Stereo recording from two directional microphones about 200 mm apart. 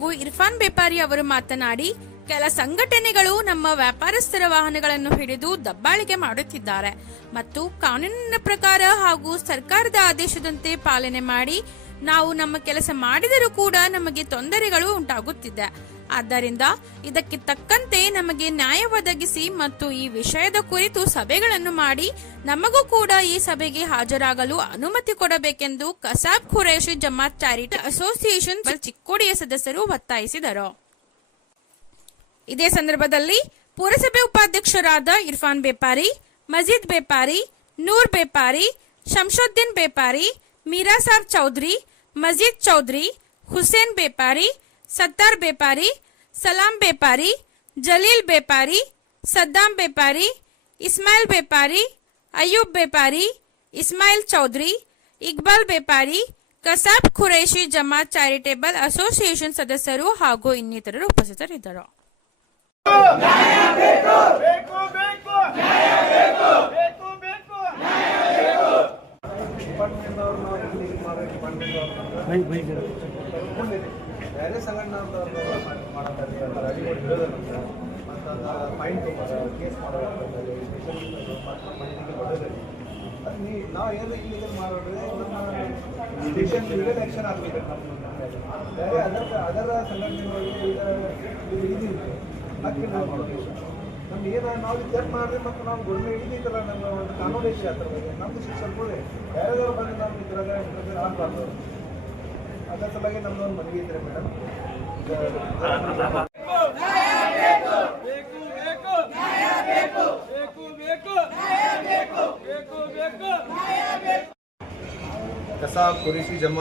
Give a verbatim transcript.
ಇರ್ಫಾನ್ ಬೇಪಾರಿ ಅವರು ಮಾತನಾಡಿ, ಕೆಲ ಸಂಘಟನೆಗಳು ನಮ್ಮ ವ್ಯಾಪಾರಸ್ಥರ ವಾಹನಗಳನ್ನು ಹಿಡಿದು ದಬ್ಬಾಳಿಕೆ ಮಾಡುತ್ತಿದ್ದಾರೆ ಮತ್ತು ಕಾನೂನಿನ ಪ್ರಕಾರ ಹಾಗೂ ಸರ್ಕಾರದ ಆದೇಶದಂತೆ ಪಾಲನೆ ಮಾಡಿ ನಾವು ನಮ್ಮ ಕೆಲಸ ಮಾಡಿದರೂ ಕೂಡ ನಮಗೆ ತೊಂದರೆಗಳು ಉಂಟಾಗುತ್ತಿದೆ. ಆದ್ದರಿಂದ ಇದಕ್ಕೆ ತಕ್ಕಂತೆ ನಮಗೆ ನ್ಯಾಯ ಒದಗಿಸಿ ಮತ್ತು ಈ ವಿಷಯದ ಕುರಿತು ಸಭೆಗಳನ್ನು ಮಾಡಿ ನಮಗೂ ಕೂಡ ಈ ಸಭೆಗೆ ಹಾಜರಾಗಲು ಅನುಮತಿ ಕೊಡಬೇಕೆಂದು ಕಸಾಬ್ ಖುರೇಶಿ ಜಮಾತ್ ಚಾರಿಟಿ ಅಸೋಸಿಯೇಷನ್ ಚಿಕ್ಕೋಡಿಯ ಸದಸ್ಯರು ಒತ್ತಾಯಿಸಿದರು. ಇದೇ ಸಂದರ್ಭದಲ್ಲಿ ಪುರಸಭೆ ಉಪಾಧ್ಯಕ್ಷರಾದ ಇರ್ಫಾನ್ ಬೇಪಾರಿ, ಮಜೀದ್ ಬೇಪಾರಿ, ನೂರ್ ಬೇಪಾರಿ, ಶಂಶುದ್ದೀನ್ ಬೇಪಾರಿ, ಮೀರಾ ಸಾಬ್ ಚೌಧರಿ, ಮಜೀದ್ ಚೌಧರಿ, ಹುಸೇನ್ ಬೇಪಾರಿ, ಸತ್ತಾರ್ ಬೇಪಾರಿ, ಸಲಾಂ ಬೇಪಾರಿ, ಜಲೀಲ್ ಬೇಪಾರಿ, ಸದ್ದಾಂ ಬೇಪಾರಿ, ಇಸ್ಮಾಯಿಲ್ ಬೇಪಾರಿ, ಅಯ್ಯೂಬ್ ಬೇಪಾರಿ, ಇಸ್ಮಾಯಿಲ್ ಚೌಧರಿ, ಇಕ್ಬಾಲ್ ಬೇಪಾರಿ, ಕಸಾಬ್ ಖುರೇಶಿ ಜಮಾತ್ ಚಾರಿಟೇಬಲ್ ಅಸೋಸಿಯೇಷನ್ ಸದಸ್ಯರು ಹಾಗೂ ಇನ್ನಿತರರು ಉಪಸ್ಥಿತರಿದ್ದರು. ಬೇರೆ ಸಂಘಟನೆದವ್ರು ಮಾಡೋದಾಗಲಿ ಅಡಿಗಳು ಇರೋದಲ್ಲ ಮತ್ತು ಫೈನ್ ತೊಗೊಳ್ಳೋದು, ಕೇಸ್ ಮಾಡೋದಾಗಲಿ, ಮತ್ತು ಮನೆಗೆ ಬರೋದಾಗಲಿ ಅದು ನೀ ನಾವು ಏನು ಇಲ್ಲಿಗಲ್ ಮಾಡಿದ್ರೆ ನಮ್ಮ ಸ್ಟೇಷನ್ ಲೀಗಲ್ ಆ್ಯಕ್ಷನ್ ಆಗಬೇಕು. ನಮ್ಮ ಬೇರೆ ಅದರ ಅದರ ಸಂಘಟನೆಗಳಿಗೆ ಈಗ ಇದು ಇದಿಲ್ಲ ಅದಕ್ಕೆ ನಾವು ಮಾಡೋದು ನಮ್ಗೆ ಏನು ನಾವು ಚೆಕ್ ಮಾಡಿದ್ರೆ ಮತ್ತು ನಾವು ಗುಡ್ಮೆ ಹಿಡಿದಿದ್ದಲ್ಲ ನಮ್ಮ ಒಂದು ಕಾನೂನು ವಿಷಯ ಅದ್ರ ಬಗ್ಗೆ ನಮ್ಮದು ಶಿಕ್ಷಣ ಕೂಡ ಬೇರೆದವ್ರು ಬಂದು ನಾವು ಇದ್ರಾಗ ಆಗಬಾರ್ದು. ಅದರ ಸಲುವಾಗಿ ನಮ್ದು ಒಂದು ಮನವಿ ಇದ್ರೆ ಮೇಡಮ್, ಕಸಾಬ್ ಖುರೇಶಿ ಜಮಾತ್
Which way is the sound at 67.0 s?
5° left (ahead or behind).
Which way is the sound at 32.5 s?
55° left (ahead or behind).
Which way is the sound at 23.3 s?
55° left (ahead or behind).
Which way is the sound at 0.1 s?
55° left (ahead or behind).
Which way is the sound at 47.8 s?
55° left (ahead or behind).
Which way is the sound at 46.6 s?
55° left (ahead or behind).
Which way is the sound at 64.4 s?
10° left (ahead or behind).